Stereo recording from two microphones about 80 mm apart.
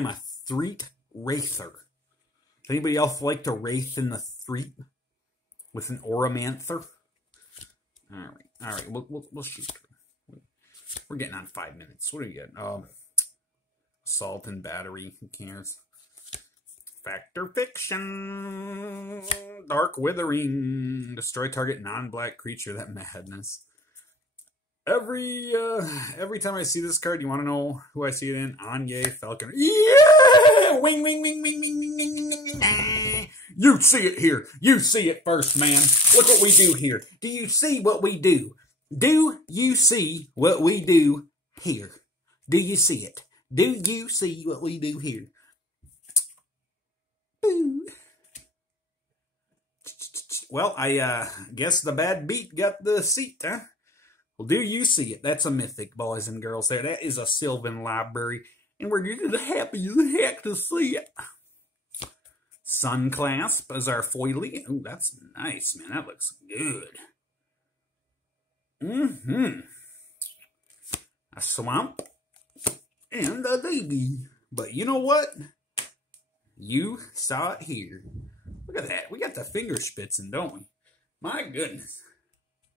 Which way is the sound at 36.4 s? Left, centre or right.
Left.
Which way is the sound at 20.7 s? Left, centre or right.
Left.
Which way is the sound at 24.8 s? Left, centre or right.
Left.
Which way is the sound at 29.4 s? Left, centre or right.
Left.